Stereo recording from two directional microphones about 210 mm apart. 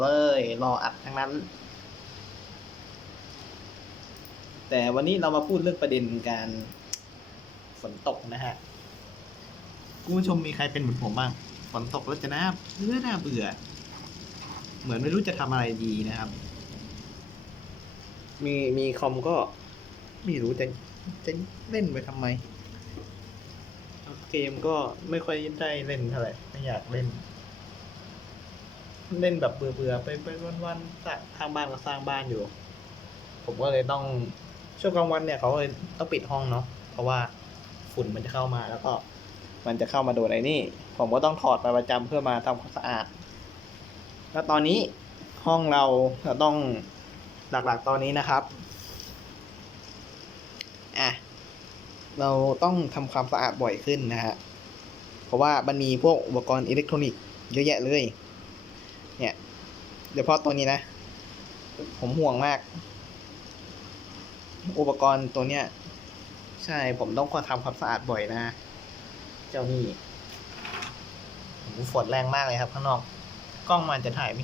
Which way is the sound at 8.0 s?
10° left (ahead or behind).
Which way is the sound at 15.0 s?
Centre (ahead or behind).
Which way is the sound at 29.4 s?
5° left (ahead or behind).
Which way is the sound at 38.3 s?
10° left (ahead or behind).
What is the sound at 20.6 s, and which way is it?
Speech, 5° left (ahead or behind).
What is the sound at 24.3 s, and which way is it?
Speech, 10° left (ahead or behind).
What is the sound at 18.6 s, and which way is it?
Speech, 10° left (ahead or behind).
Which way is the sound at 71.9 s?
Centre (ahead or behind).